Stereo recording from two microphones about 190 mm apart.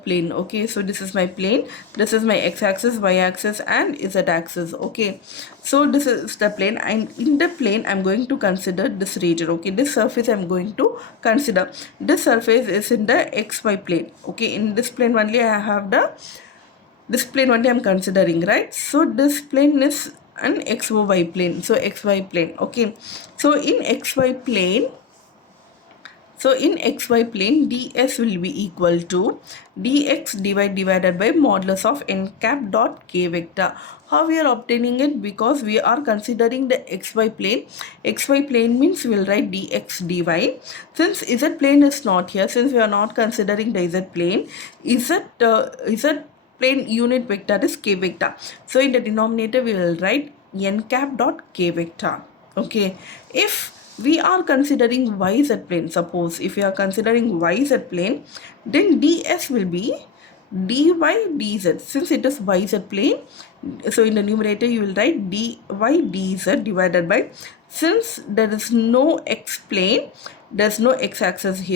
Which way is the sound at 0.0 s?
65° left (ahead or behind).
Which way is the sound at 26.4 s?
65° left (ahead or behind).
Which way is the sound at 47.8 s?
65° left (ahead or behind).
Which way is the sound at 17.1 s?
65° left (ahead or behind).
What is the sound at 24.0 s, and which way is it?
Speech, 65° left (ahead or behind).